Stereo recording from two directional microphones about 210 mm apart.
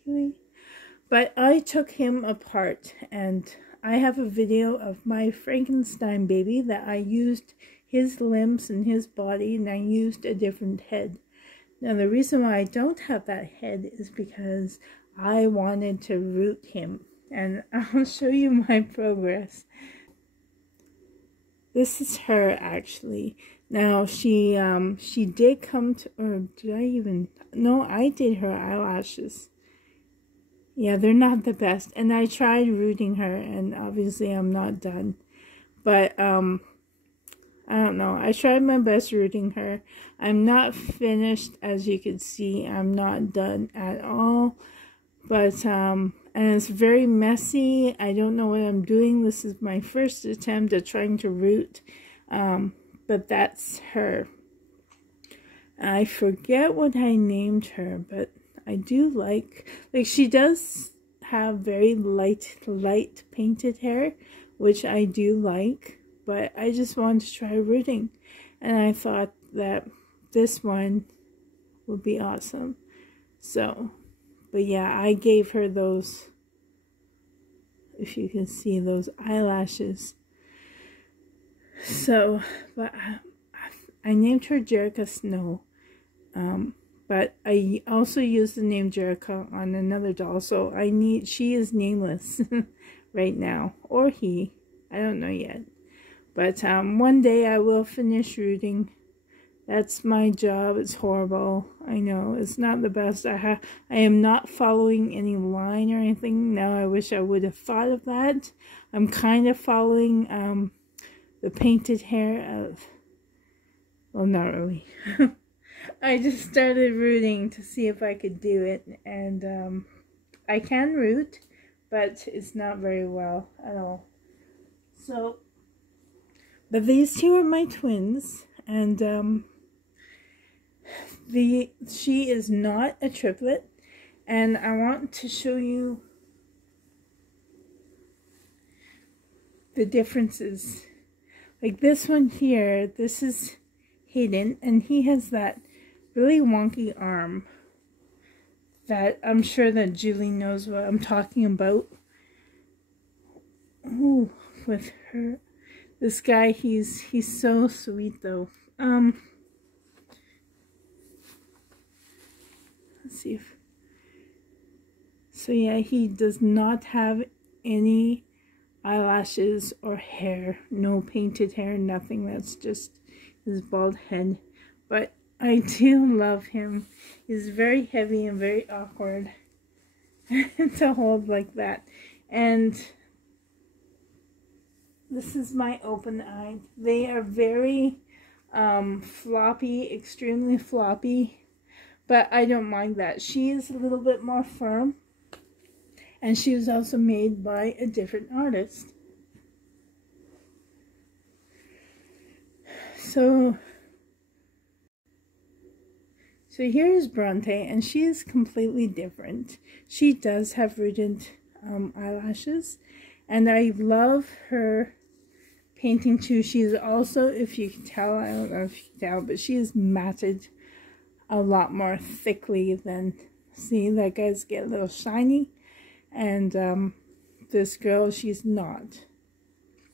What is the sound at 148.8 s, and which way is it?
Speech, 50° left (ahead or behind).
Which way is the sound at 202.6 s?
45° left (ahead or behind).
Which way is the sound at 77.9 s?
35° left (ahead or behind).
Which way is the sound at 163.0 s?
40° left (ahead or behind).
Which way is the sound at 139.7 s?
40° left (ahead or behind).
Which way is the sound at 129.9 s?
45° left (ahead or behind).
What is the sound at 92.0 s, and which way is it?
Speech, 40° left (ahead or behind).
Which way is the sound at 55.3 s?
40° left (ahead or behind).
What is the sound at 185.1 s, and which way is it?
A woman's voice, 35° left (ahead or behind).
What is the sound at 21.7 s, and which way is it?
A woman's voice, 30° left (ahead or behind).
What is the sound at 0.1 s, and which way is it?
Speech, 40° left (ahead or behind).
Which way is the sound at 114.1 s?
35° left (ahead or behind).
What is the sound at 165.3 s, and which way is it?
A woman's voice, 40° left (ahead or behind).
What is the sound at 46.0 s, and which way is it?
Speech, 35° left (ahead or behind).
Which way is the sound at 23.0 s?
35° left (ahead or behind).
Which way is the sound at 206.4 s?
45° left (ahead or behind).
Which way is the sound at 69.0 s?
40° left (ahead or behind).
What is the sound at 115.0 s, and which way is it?
A woman's voice, 50° left (ahead or behind).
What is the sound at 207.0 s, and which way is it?
Speech, 45° left (ahead or behind).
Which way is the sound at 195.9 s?
45° left (ahead or behind).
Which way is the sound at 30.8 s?
35° left (ahead or behind).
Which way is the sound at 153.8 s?
50° left (ahead or behind).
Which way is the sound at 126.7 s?
35° left (ahead or behind).